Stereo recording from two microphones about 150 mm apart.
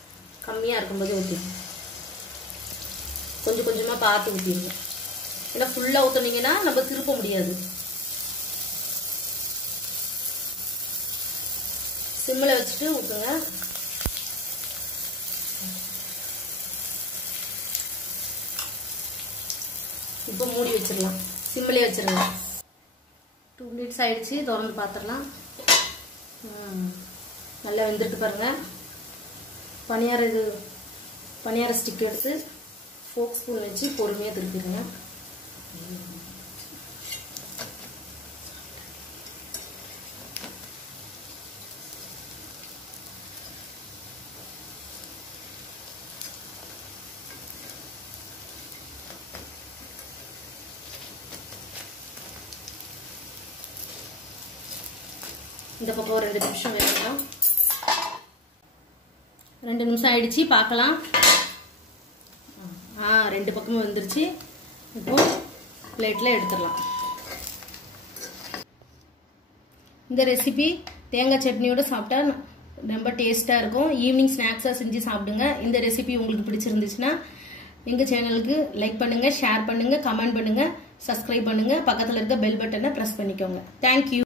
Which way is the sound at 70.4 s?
60° left (ahead or behind).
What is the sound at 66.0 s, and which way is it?
A woman's voice, 45° left (ahead or behind).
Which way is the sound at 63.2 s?
45° left (ahead or behind).